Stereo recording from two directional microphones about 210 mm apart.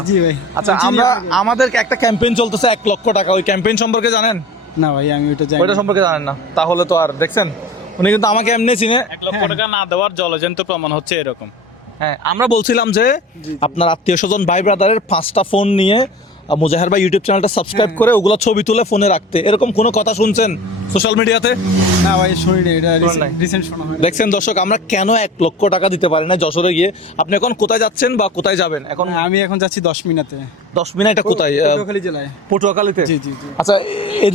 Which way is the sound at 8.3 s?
35° left (ahead or behind).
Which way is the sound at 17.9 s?
10° left (ahead or behind).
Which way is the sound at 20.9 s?
55° left (ahead or behind).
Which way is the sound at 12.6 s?
45° left (ahead or behind).